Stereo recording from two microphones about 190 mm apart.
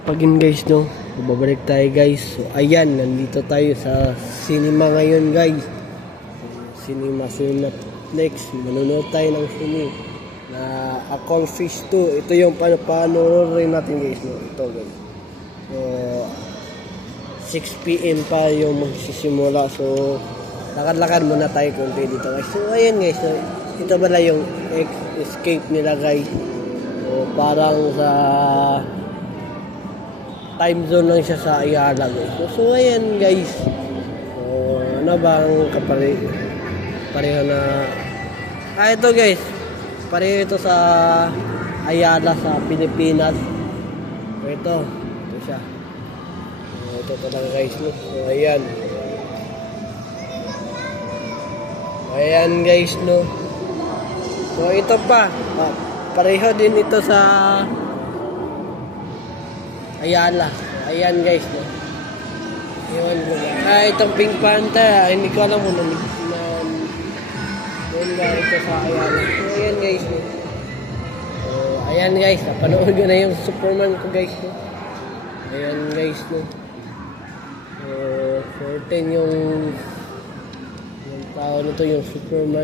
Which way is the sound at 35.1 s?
65° left (ahead or behind).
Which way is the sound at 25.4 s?
45° left (ahead or behind).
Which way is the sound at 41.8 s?
45° left (ahead or behind).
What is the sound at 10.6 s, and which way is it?
Speech, 50° left (ahead or behind).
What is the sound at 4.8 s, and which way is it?
Speech, 55° left (ahead or behind).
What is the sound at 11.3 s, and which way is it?
Speech, 60° left (ahead or behind).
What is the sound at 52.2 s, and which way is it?
Speech, 50° left (ahead or behind).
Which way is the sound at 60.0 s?
70° left (ahead or behind).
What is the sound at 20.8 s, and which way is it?
Speech, 55° left (ahead or behind).